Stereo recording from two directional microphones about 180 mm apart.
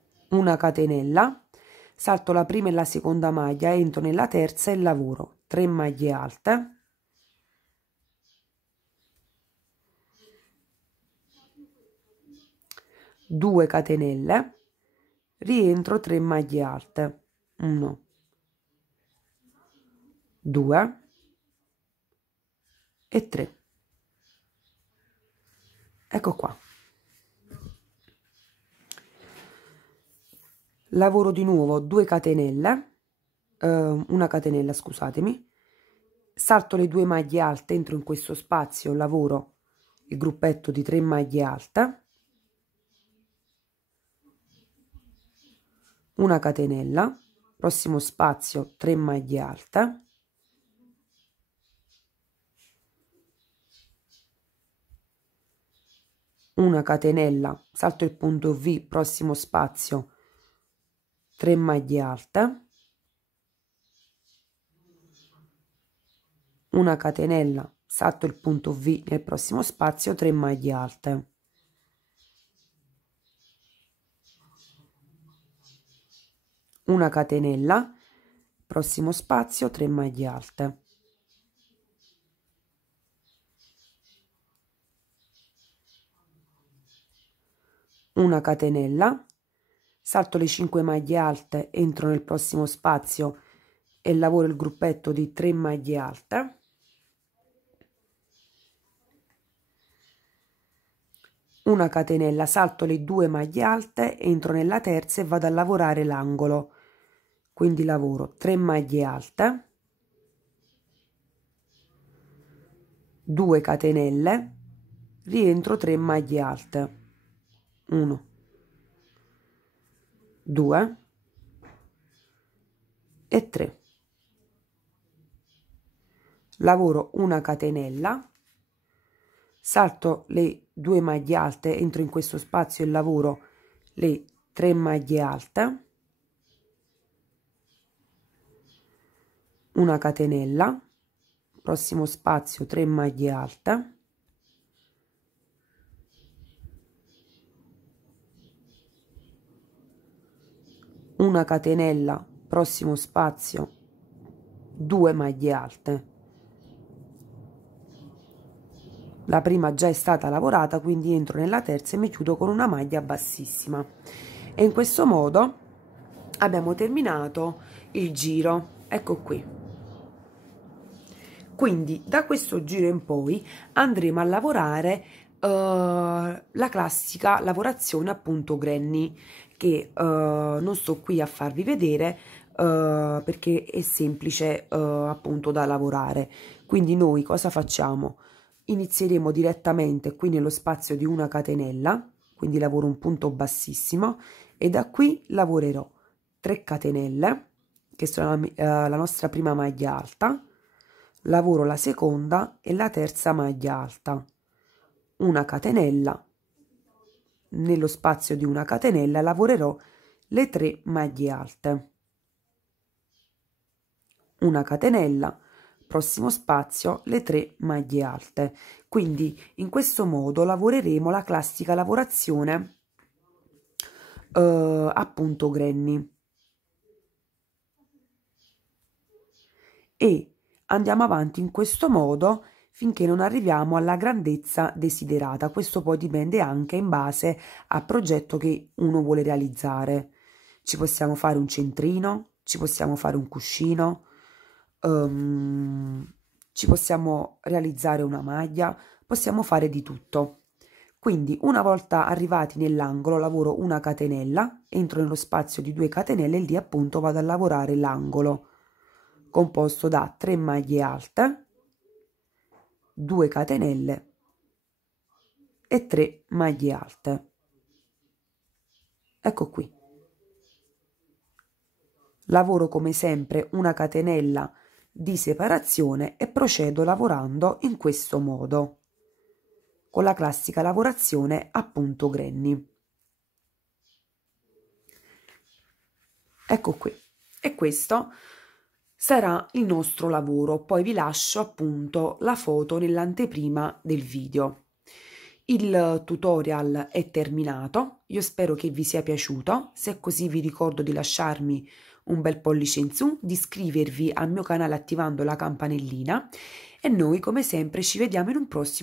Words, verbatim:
una catenella, salto la prima e la seconda maglia, entro nella terza e lavoro tre maglie alte, due catenelle, rientro tre maglie alte, uno, due e tre. Ecco qua. Lavoro di nuovo due catenelle, eh, una catenella, scusatemi, salto le due maglie alte, entro in questo spazio, lavoro il gruppetto di tre maglie alte, una catenella, prossimo spazio tre maglie alte, una catenella, salto il punto V, prossimo spazio tre maglie alte, una catenella, salto il punto V nel prossimo spazio, tre maglie alte, una catenella, prossimo spazio, tre maglie alte, una catenella, salto le cinque maglie alte, entro nel prossimo spazio e lavoro il gruppetto di tre maglie alte, una catenella, salto le due maglie alte, entro nella terza e vado a lavorare l'angolo, quindi lavoro tre maglie alte, due catenelle, rientro tre maglie alte, uno, due e tre, lavoro una catenella, salto le due maglie alte, entro in questo spazio e lavoro le tre maglie alte, una catenella, prossimo spazio tre maglie alte, una catenella, prossimo spazio due maglie alte, La prima già è stata lavorata, quindi entro nella terza e mi chiudo con una maglia bassissima, e in questo modo abbiamo terminato il giro. Ecco qui. Quindi da questo giro in poi andremo a lavorare uh, la classica lavorazione appunto granny, che uh, non sto qui a farvi vedere uh, perché è semplice uh, appunto da lavorare. Quindi noi cosa facciamo? Inizieremo direttamente qui nello spazio di una catenella, quindi lavoro un punto bassissimo e da qui lavorerò tre catenelle, che sono la, uh, la nostra prima maglia alta, lavoro la seconda e la terza maglia alta, una catenella, nello spazio di una catenella lavorerò le tre maglie alte, una catenella, prossimo spazio le tre maglie alte. Quindi in questo modo lavoreremo la classica lavorazione eh, appunto granny, e andiamo avanti in questo modo finché non arriviamo alla grandezza desiderata. Questo poi dipende anche in base al progetto che uno vuole realizzare. Ci possiamo fare un centrino, ci possiamo fare un cuscino, um, ci possiamo realizzare una maglia, possiamo fare di tutto. Quindi una volta arrivati nell'angolo lavoro una catenella, entro nello spazio di due catenelle e lì appunto vado a lavorare l'angolo, composto da tre maglie alte, due catenelle e tre maglie alte. Ecco qui. Lavoro come sempre una catenella di separazione e procedo lavorando in questo modo, con la classica lavorazione appunto granny. Ecco qui. E questo sarà il nostro lavoro. Poi vi lascio appunto la foto nell'anteprima del video. Il tutorial è terminato, io spero che vi sia piaciuto. Se è così vi ricordo di lasciarmi un bel pollice in su, di iscrivervi al mio canale attivando la campanellina e noi come sempre ci vediamo in un prossimo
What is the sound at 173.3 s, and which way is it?
Speech, 5° right (ahead or behind).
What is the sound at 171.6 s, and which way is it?
A woman's voice, centre (ahead or behind).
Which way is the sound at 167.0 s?
Centre (ahead or behind).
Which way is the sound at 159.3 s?
15° right (ahead or behind).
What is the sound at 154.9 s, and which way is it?
Speech, 20° right (ahead or behind).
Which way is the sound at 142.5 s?
20° right (ahead or behind).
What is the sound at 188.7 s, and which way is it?
A woman's voice, 15° right (ahead or behind).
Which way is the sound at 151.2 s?
20° right (ahead or behind).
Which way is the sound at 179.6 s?
10° right (ahead or behind).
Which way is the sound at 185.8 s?
20° right (ahead or behind).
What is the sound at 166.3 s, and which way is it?
A woman's voice, 20° right (ahead or behind).